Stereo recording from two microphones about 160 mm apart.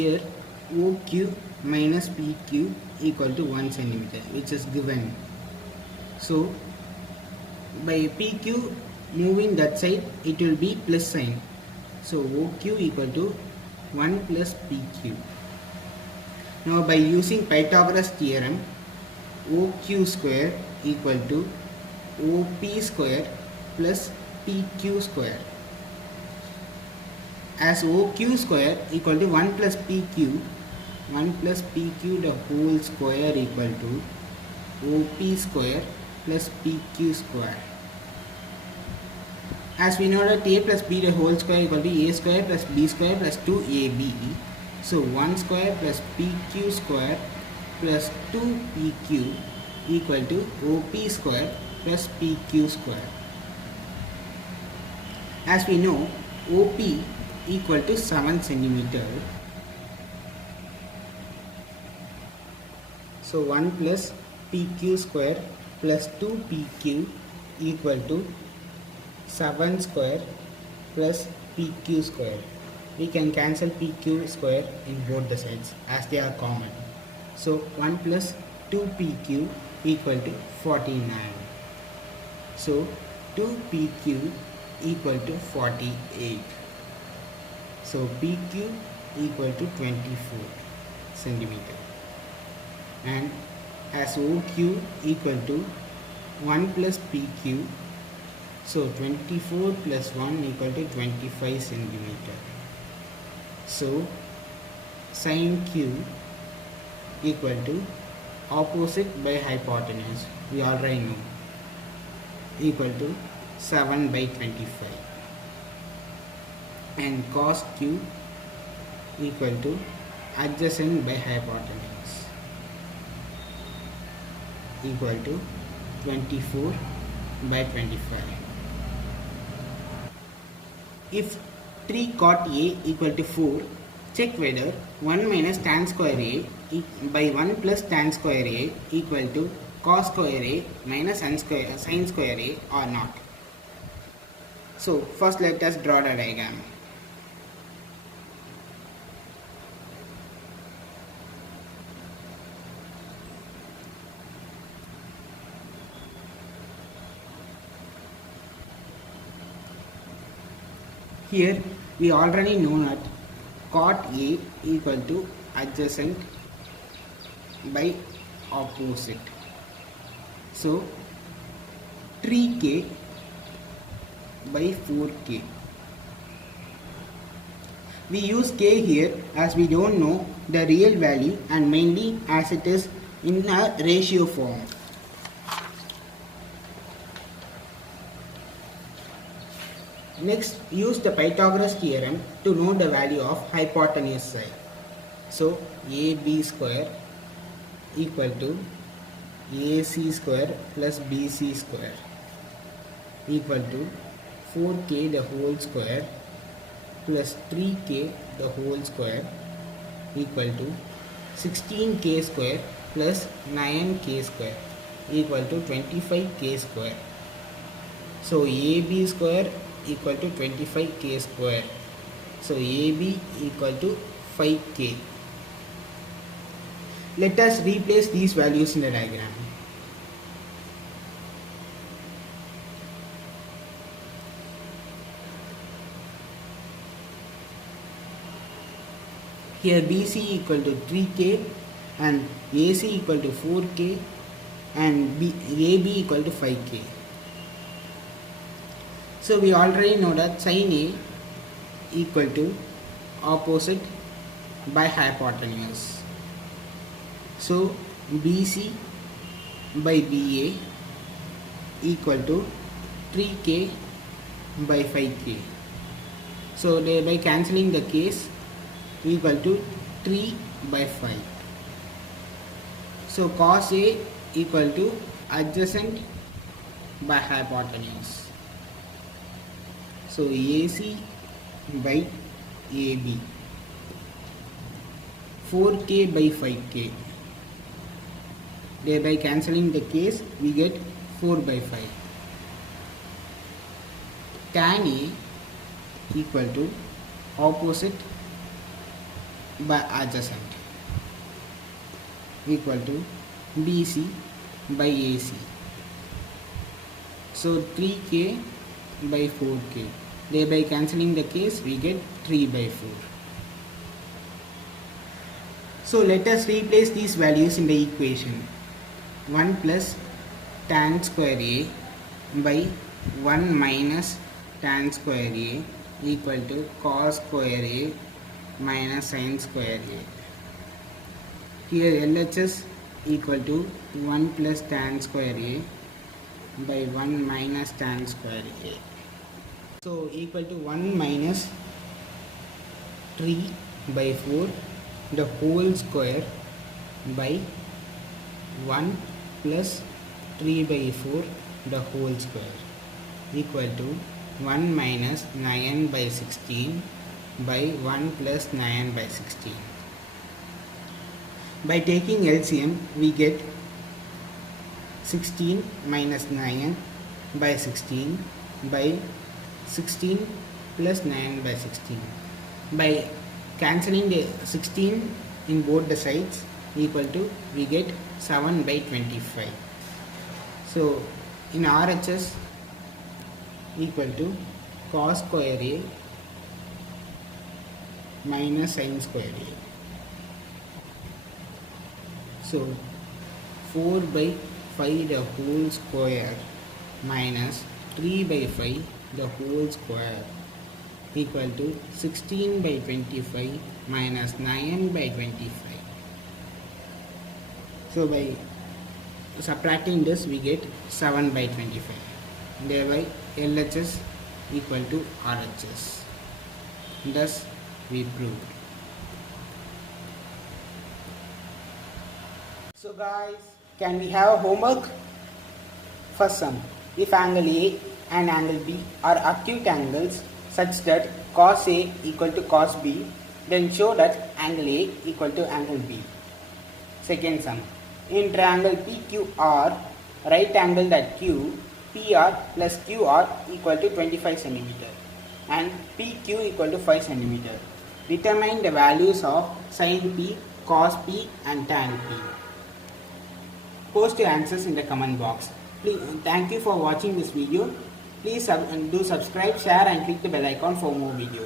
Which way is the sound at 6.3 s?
50° right (ahead or behind).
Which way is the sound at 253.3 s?
60° right (ahead or behind).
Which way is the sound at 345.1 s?
55° right (ahead or behind).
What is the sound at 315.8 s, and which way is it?
A woman's voice, 50° right (ahead or behind).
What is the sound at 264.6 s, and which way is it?
Speech, 55° right (ahead or behind).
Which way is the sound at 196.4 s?
50° right (ahead or behind).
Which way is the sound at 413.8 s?
65° right (ahead or behind).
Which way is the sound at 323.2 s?
65° right (ahead or behind).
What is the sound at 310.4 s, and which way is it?
Speech, 65° right (ahead or behind).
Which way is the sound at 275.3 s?
65° right (ahead or behind).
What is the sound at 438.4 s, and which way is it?
Speech, 15° right (ahead or behind).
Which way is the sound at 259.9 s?
55° right (ahead or behind).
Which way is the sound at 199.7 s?
45° right (ahead or behind).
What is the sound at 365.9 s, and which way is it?
Speech, 55° right (ahead or behind).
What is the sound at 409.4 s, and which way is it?
Speech, 55° right (ahead or behind).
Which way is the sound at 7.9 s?
60° right (ahead or behind).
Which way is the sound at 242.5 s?
55° right (ahead or behind).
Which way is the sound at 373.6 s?
50° right (ahead or behind).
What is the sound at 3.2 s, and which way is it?
Speech, 60° right (ahead or behind).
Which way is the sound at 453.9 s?
15° right (ahead or behind).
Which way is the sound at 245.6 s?
55° right (ahead or behind).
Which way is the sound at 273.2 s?
65° right (ahead or behind).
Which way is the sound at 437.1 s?
10° right (ahead or behind).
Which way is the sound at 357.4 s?
50° right (ahead or behind).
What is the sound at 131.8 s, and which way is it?
A woman's voice, 50° right (ahead or behind).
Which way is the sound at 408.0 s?
50° right (ahead or behind).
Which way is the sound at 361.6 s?
45° right (ahead or behind).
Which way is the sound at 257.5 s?
50° right (ahead or behind).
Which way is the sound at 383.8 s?
50° right (ahead or behind).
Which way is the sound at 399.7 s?
55° right (ahead or behind).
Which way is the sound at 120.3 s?
55° right (ahead or behind).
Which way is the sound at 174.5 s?
55° right (ahead or behind).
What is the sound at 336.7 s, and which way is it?
Speech, 65° right (ahead or behind).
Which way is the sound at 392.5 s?
60° right (ahead or behind).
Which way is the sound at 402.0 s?
60° right (ahead or behind).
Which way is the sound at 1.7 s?
55° right (ahead or behind).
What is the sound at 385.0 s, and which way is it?
Speech, 55° right (ahead or behind).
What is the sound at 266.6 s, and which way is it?
Speech, 55° right (ahead or behind).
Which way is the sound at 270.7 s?
55° right (ahead or behind).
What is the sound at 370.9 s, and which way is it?
Speech, 55° right (ahead or behind).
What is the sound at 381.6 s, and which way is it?
Speech, 60° right (ahead or behind).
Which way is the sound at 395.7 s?
55° right (ahead or behind).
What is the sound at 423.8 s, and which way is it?
A woman's voice, 15° right (ahead or behind).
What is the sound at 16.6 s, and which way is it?
Speech, 60° right (ahead or behind).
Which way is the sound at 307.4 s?
60° right (ahead or behind).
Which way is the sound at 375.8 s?
50° right (ahead or behind).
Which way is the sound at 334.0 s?
65° right (ahead or behind).